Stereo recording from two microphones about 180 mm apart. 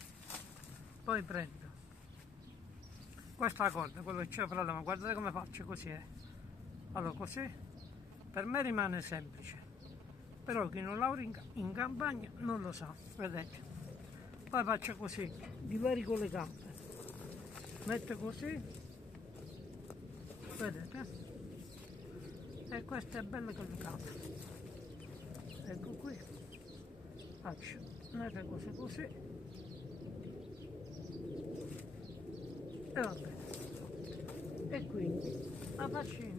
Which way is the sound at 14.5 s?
10° right (ahead or behind).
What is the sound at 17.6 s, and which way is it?
Bird, centre (ahead or behind).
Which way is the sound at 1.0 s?
10° right (ahead or behind).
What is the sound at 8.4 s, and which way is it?
Speech, 15° right (ahead or behind).